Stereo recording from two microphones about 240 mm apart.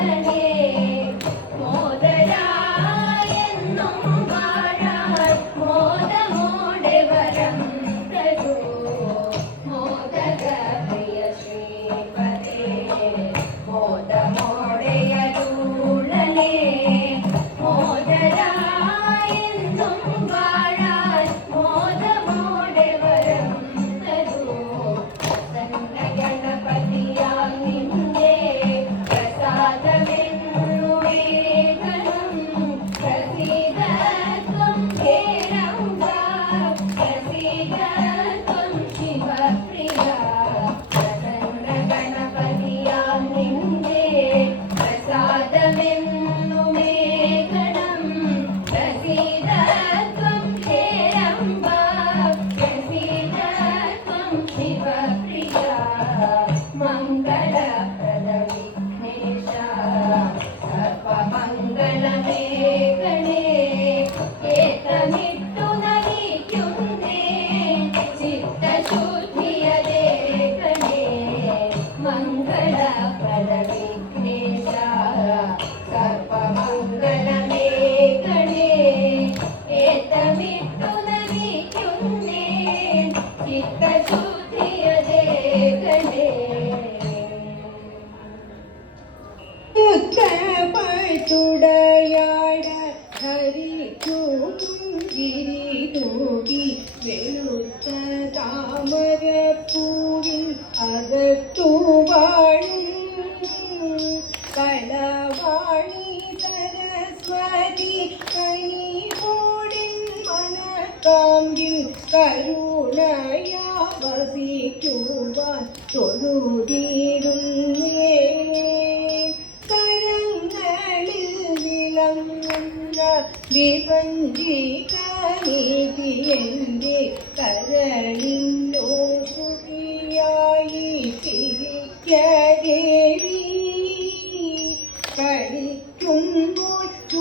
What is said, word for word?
ുടയാട ഹരിക്കൂ ഗിരി തൂകി വെളുത്ത താമരപ്പൂവിൽ അകത്തു വാഴും കലവാണി സരസ്വതി കനിവോടിൻ മനക്കാമ്പിൽ കരുണയാ വസിക്കുവാൻ തൊഴുതിടുന്നേ വിഭഞ്ചി കനീതിയെന്റെ കരളിന്നോ സുഖിയായി തിരിക്കദേവി കളിക്കുമ്പോൾ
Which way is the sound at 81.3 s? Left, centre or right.
Centre.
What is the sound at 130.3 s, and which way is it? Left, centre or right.
Child singing, left.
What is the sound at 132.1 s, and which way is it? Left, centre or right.
Female singing, centre.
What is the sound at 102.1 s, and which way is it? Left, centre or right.
Music, left.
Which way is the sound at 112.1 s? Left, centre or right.
Left.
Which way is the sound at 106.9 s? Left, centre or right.
Left.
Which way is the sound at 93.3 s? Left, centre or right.
Centre.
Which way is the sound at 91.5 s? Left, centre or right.
Left.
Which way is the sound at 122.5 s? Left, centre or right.
Left.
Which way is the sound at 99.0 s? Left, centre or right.
Left.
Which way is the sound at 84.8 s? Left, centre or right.
Left.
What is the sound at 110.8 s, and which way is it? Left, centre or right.
Music, left.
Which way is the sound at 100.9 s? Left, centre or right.
Left.